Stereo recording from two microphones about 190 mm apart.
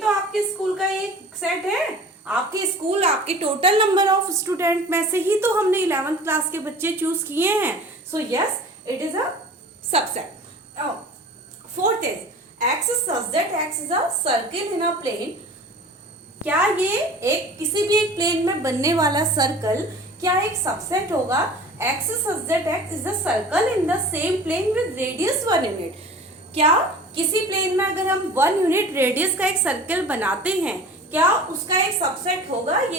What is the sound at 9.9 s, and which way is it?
A woman's voice, 35° right (ahead or behind).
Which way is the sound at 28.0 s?
10° right (ahead or behind).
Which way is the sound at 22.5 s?
15° right (ahead or behind).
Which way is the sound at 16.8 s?
15° right (ahead or behind).